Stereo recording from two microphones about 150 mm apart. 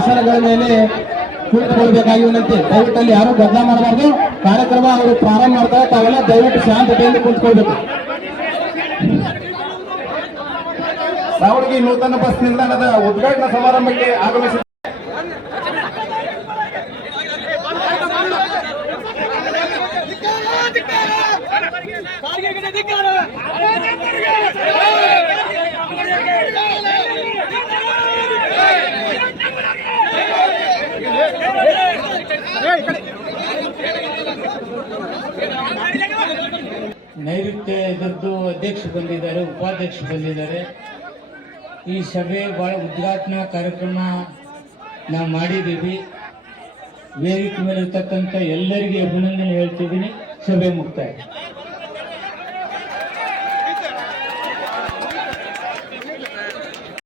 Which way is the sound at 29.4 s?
85° left.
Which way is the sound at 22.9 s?
90° left.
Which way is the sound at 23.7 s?
75° left (ahead or behind).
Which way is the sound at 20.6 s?
80° left.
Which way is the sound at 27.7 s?
90° left.